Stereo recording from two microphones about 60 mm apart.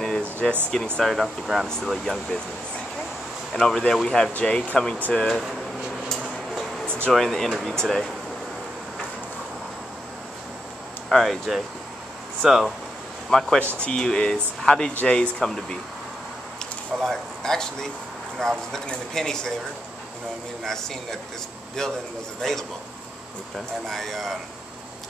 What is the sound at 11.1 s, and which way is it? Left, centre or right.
Speech, centre.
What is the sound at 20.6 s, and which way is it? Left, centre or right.
Speech, centre.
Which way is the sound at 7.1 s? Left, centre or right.
Centre.